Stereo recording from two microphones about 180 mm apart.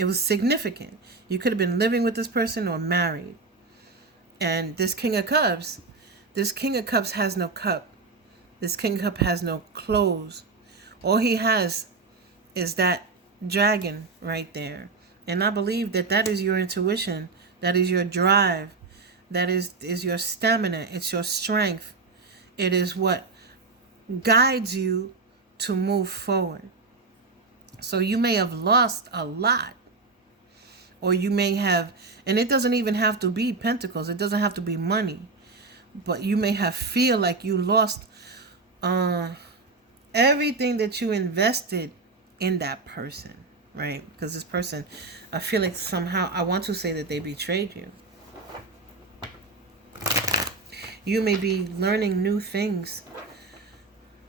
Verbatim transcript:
It was significant. You could have been living with this person or married. And this King of Cups, this King of Cups has no cup. This King of Cups has no clothes. All he has is that dragon right there. And I believe that that is your intuition. That is your drive. That is, is your stamina. It's your strength. It is what guides you to move forward. So you may have lost a lot. Or you may have, and it doesn't even have to be pentacles. It doesn't have to be money. But you may have feel like you lost uh, everything that you invested in that person, right? Because this person, I feel like somehow, I want to say that they betrayed you. You may be learning new things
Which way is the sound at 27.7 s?
65° right (ahead or behind).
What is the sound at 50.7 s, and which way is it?
Speech, 65° right (ahead or behind).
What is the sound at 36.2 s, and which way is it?
Speech, 65° right (ahead or behind).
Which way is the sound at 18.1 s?
65° right (ahead or behind).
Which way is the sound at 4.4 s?
65° right (ahead or behind).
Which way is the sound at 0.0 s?
60° right (ahead or behind).